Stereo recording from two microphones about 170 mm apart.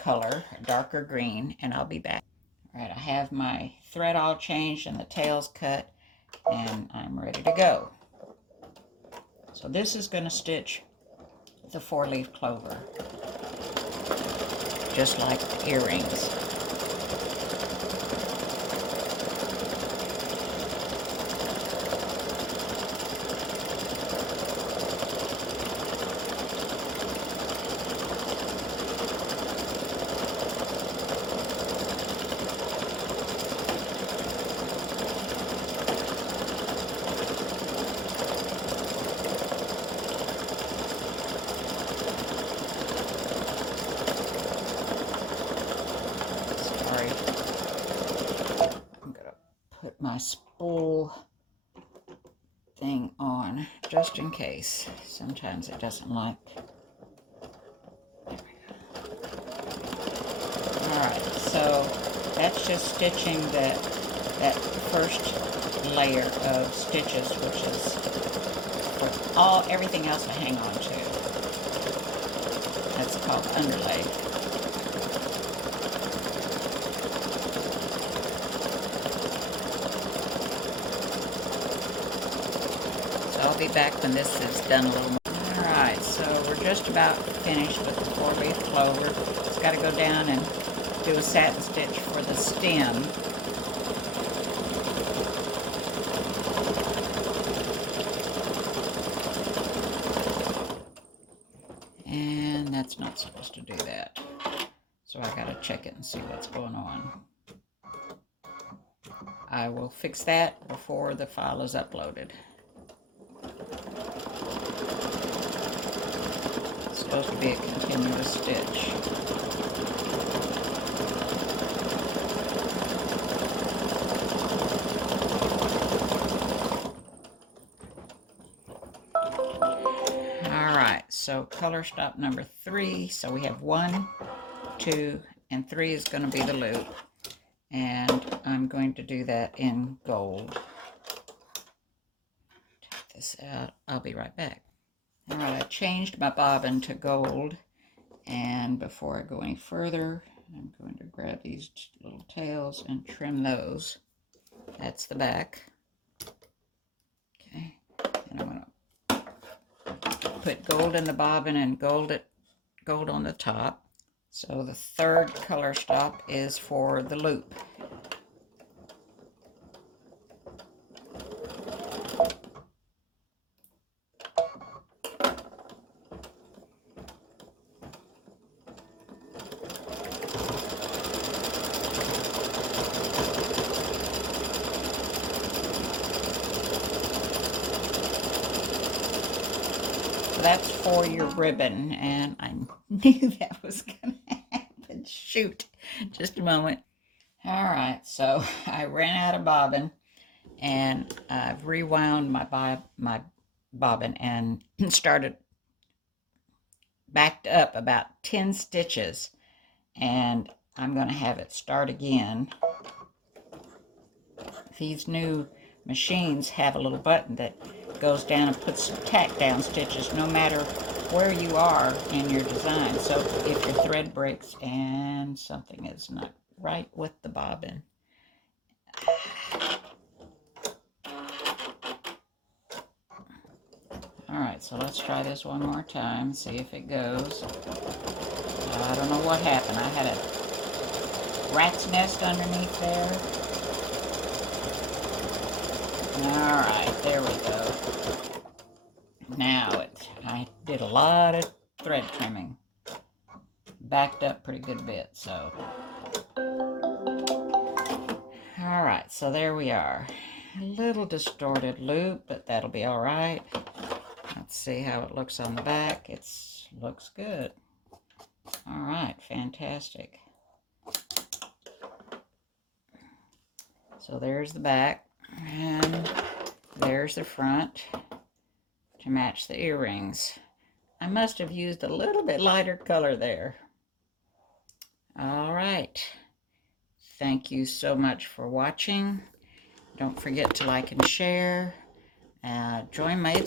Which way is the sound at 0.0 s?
50° left (ahead or behind).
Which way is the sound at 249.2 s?
45° left (ahead or behind).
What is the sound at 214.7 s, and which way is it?
Speech, 45° left (ahead or behind).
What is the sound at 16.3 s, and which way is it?
Sewing machine, centre (ahead or behind).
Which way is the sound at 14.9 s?
55° left (ahead or behind).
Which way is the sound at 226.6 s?
45° left (ahead or behind).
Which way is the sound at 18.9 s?
Centre (ahead or behind).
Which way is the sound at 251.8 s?
35° left (ahead or behind).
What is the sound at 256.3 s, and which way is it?
Music, 25° right (ahead or behind).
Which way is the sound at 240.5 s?
5° right (ahead or behind).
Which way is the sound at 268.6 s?
45° left (ahead or behind).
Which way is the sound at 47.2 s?
Centre (ahead or behind).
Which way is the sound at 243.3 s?
5° right (ahead or behind).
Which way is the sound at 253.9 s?
35° left (ahead or behind).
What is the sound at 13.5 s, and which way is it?
Sewing machine, centre (ahead or behind).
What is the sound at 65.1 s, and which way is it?
Sewing machine, centre (ahead or behind).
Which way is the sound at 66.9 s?
45° left (ahead or behind).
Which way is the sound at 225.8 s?
35° left (ahead or behind).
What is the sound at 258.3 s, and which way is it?
Speech, 55° left (ahead or behind).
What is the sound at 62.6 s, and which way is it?
Speech, 45° left (ahead or behind).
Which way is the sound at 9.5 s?
45° left (ahead or behind).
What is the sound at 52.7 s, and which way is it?
Speech, 40° left (ahead or behind).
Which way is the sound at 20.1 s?
Centre (ahead or behind).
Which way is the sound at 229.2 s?
50° left (ahead or behind).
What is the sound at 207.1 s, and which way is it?
Speech, 50° left (ahead or behind).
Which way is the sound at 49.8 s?
35° left (ahead or behind).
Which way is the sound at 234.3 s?
35° left (ahead or behind).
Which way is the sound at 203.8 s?
50° left (ahead or behind).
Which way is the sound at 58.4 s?
Centre (ahead or behind).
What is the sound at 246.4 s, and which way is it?
Speech, 35° left (ahead or behind).